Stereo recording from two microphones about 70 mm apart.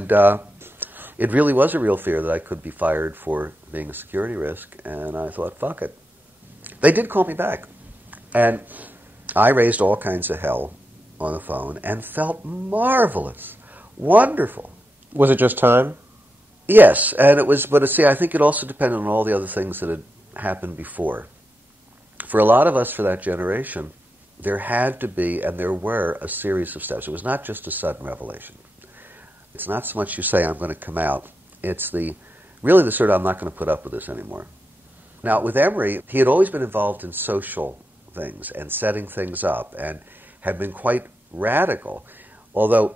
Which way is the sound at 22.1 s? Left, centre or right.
Right.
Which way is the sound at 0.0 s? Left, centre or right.
Right.